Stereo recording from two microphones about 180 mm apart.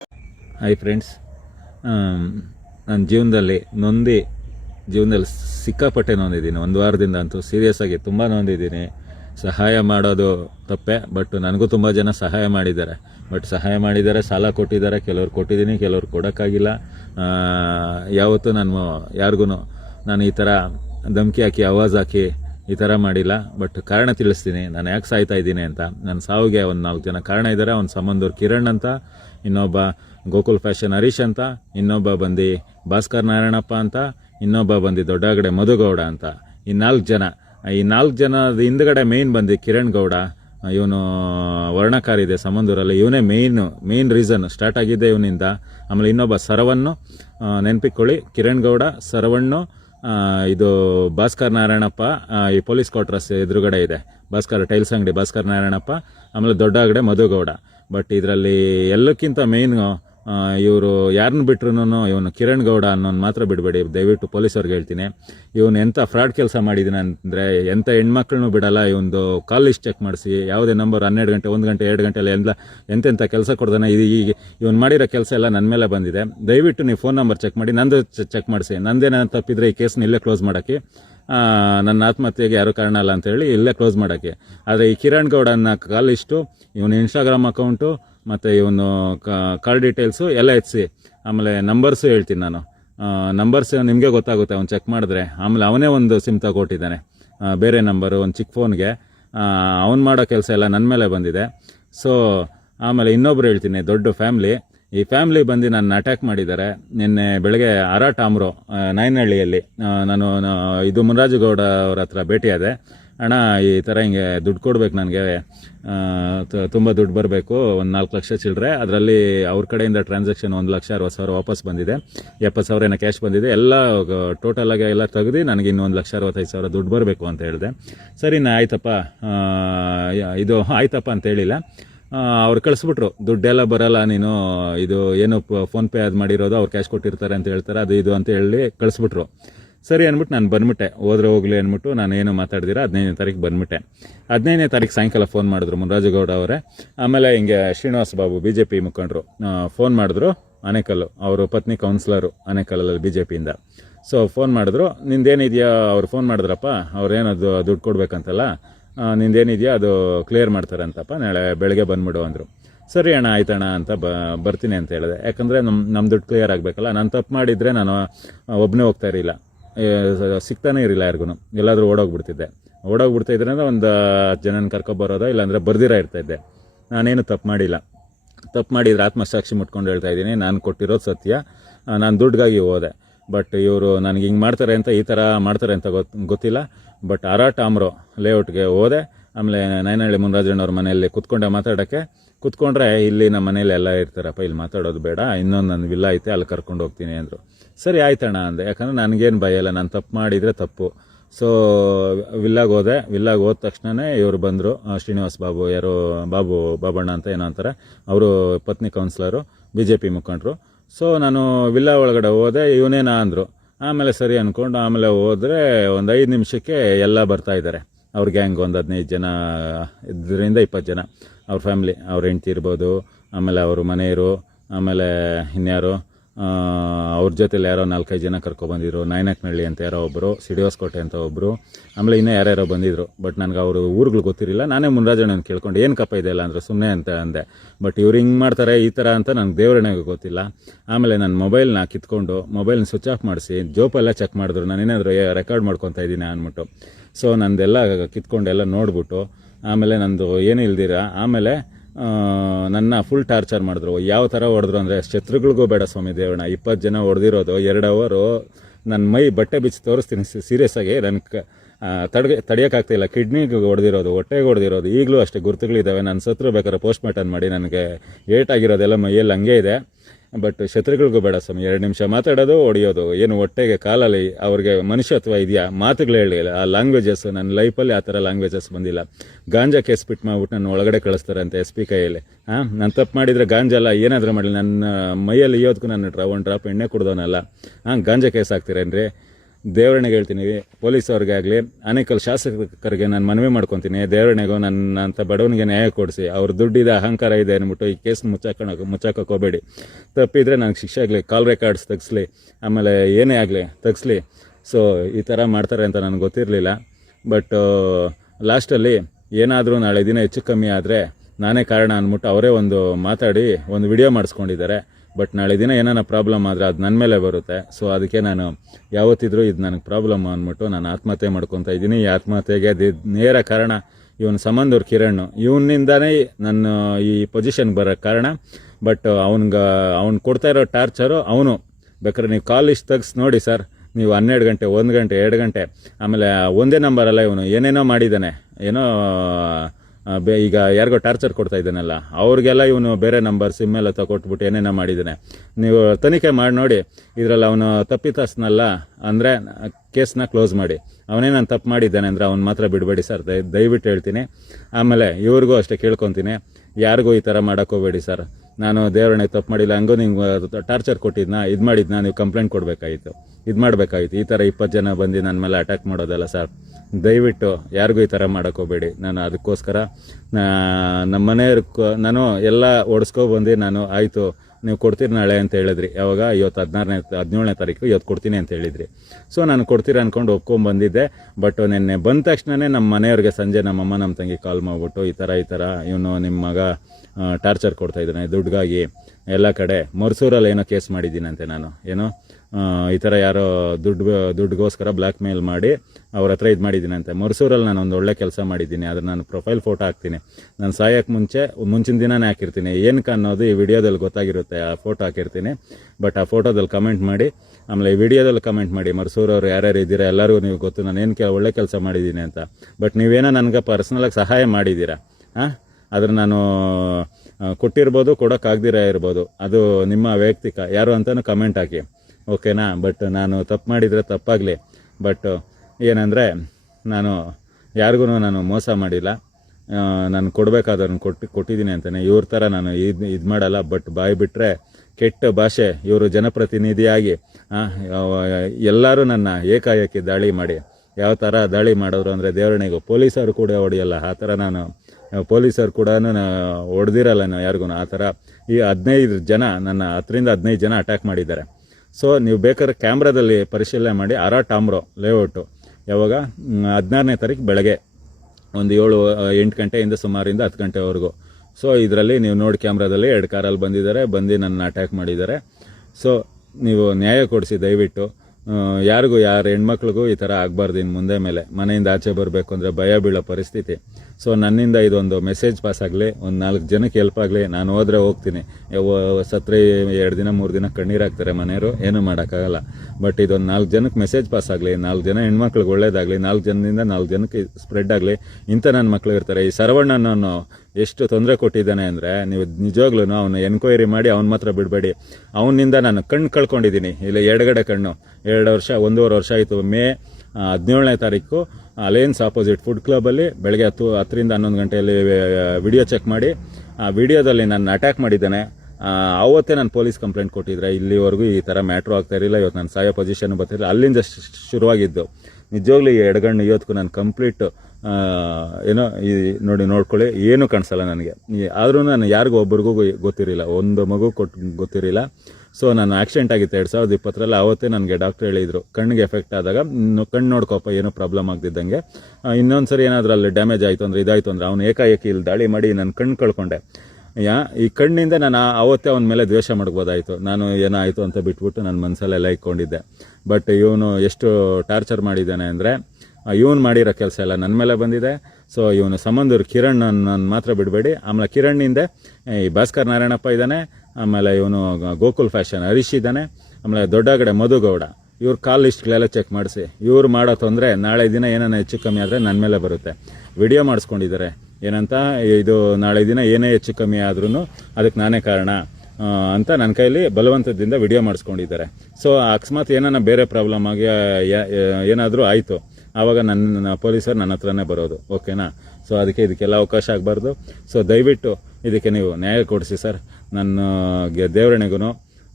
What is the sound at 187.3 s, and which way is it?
Speech, 25° right (ahead or behind).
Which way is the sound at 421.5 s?
20° right (ahead or behind).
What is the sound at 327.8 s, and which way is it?
Speech, 25° right (ahead or behind).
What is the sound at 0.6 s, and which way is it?
A man's voice, 20° right (ahead or behind).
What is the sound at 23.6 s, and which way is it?
Speech, 25° right (ahead or behind).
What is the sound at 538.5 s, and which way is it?
Speech, 20° right (ahead or behind).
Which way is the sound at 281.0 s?
20° right (ahead or behind).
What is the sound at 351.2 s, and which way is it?
Speech, 25° right (ahead or behind).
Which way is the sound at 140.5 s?
25° right (ahead or behind).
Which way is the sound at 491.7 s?
20° right (ahead or behind).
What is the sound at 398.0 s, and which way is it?
A man's voice, 25° right (ahead or behind).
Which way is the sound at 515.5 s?
15° right (ahead or behind).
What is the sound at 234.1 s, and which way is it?
Speech, 20° right (ahead or behind).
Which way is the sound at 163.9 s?
20° right (ahead or behind).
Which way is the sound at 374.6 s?
20° right (ahead or behind).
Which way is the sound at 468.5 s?
25° right (ahead or behind).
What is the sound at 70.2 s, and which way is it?
Speech, 25° right (ahead or behind).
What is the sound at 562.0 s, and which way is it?
Speech, 25° right (ahead or behind).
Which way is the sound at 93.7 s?
25° right (ahead or behind).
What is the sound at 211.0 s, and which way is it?
Speech, 25° right (ahead or behind).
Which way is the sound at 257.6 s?
20° right (ahead or behind).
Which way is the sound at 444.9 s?
20° right (ahead or behind).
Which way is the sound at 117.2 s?
25° right (ahead or behind).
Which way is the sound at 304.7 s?
25° right (ahead or behind).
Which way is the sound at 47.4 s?
25° right (ahead or behind).